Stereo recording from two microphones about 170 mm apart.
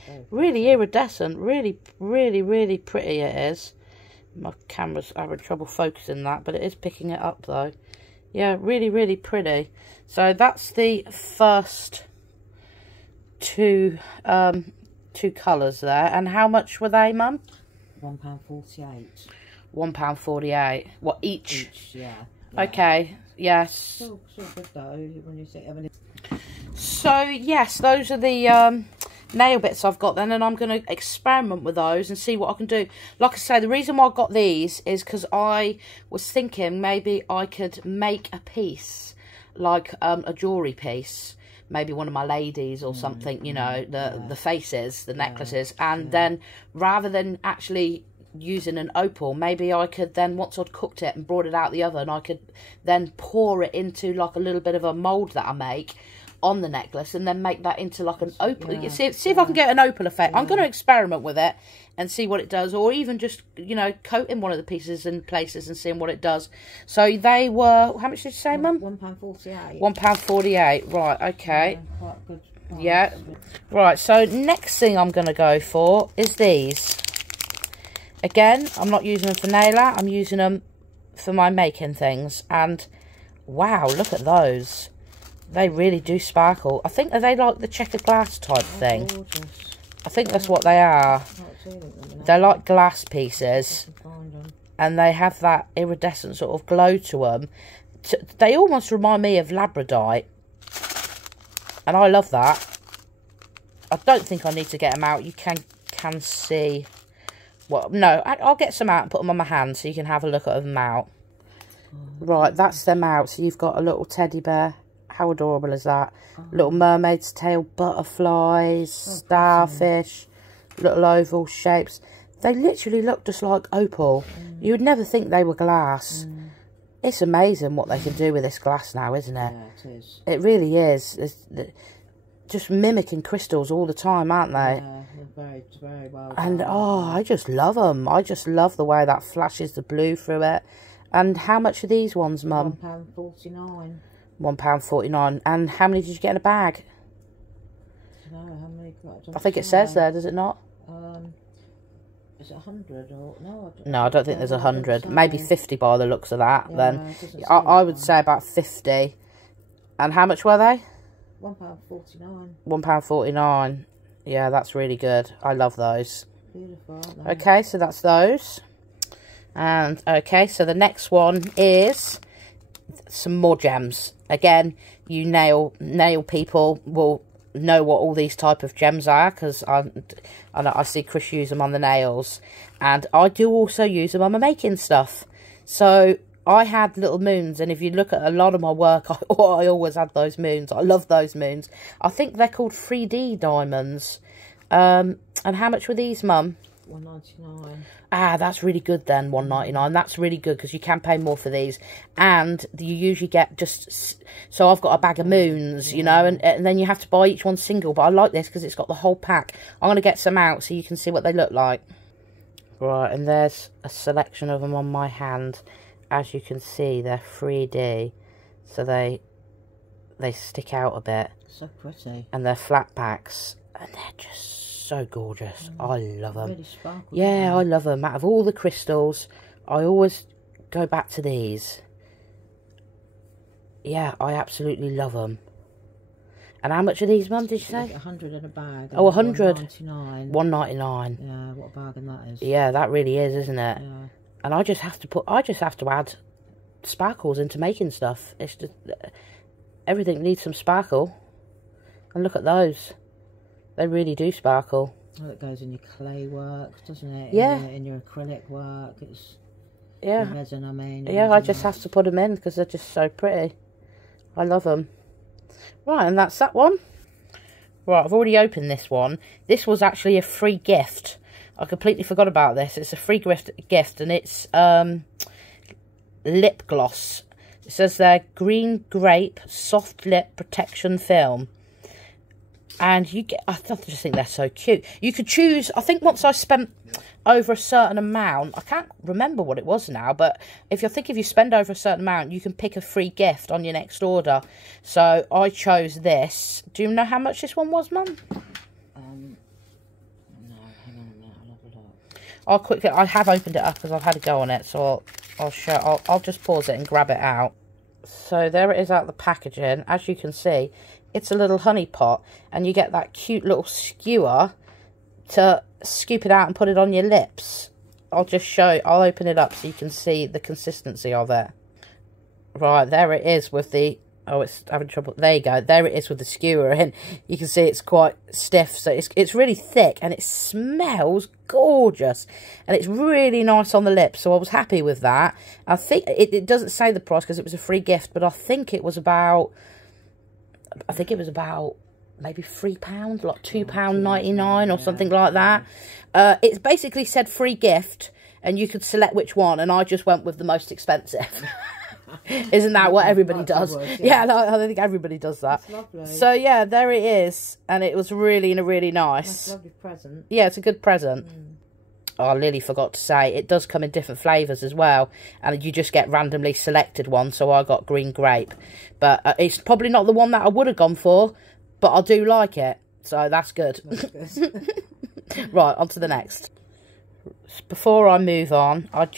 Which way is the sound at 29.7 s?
Centre (ahead or behind).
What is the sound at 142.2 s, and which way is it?
Speech, 15° right (ahead or behind).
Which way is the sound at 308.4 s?
10° right (ahead or behind).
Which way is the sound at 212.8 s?
10° right (ahead or behind).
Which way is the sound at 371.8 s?
10° right (ahead or behind).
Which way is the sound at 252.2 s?
10° right (ahead or behind).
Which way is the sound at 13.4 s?
10° right (ahead or behind).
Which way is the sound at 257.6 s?
25° left (ahead or behind).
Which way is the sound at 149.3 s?
20° right (ahead or behind).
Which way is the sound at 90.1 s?
Centre (ahead or behind).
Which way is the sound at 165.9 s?
20° right (ahead or behind).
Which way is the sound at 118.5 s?
20° right (ahead or behind).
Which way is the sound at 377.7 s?
10° right (ahead or behind).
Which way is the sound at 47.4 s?
5° left (ahead or behind).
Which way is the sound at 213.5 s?
15° right (ahead or behind).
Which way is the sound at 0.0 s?
Centre (ahead or behind).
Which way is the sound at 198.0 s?
10° right (ahead or behind).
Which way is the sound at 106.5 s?
5° right (ahead or behind).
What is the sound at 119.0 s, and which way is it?
Speech, 20° right (ahead or behind).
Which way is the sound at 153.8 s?
10° right (ahead or behind).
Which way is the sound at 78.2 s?
5° right (ahead or behind).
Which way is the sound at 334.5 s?
15° right (ahead or behind).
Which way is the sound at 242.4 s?
10° right (ahead or behind).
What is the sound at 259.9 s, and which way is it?
Speech, 20° right (ahead or behind).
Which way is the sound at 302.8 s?
10° right (ahead or behind).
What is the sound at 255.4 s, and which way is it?
Speech, 70° left (ahead or behind).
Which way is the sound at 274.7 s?
10° right (ahead or behind).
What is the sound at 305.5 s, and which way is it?
Speech, 10° right (ahead or behind).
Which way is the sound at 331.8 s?
10° right (ahead or behind).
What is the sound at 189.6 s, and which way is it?
Speech, 15° right (ahead or behind).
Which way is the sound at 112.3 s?
20° right (ahead or behind).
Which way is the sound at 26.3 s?
Centre (ahead or behind).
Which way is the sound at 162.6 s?
15° right (ahead or behind).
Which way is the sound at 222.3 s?
10° right (ahead or behind).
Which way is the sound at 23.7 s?
10° right (ahead or behind).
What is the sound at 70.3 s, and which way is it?
Speech, 15° right (ahead or behind).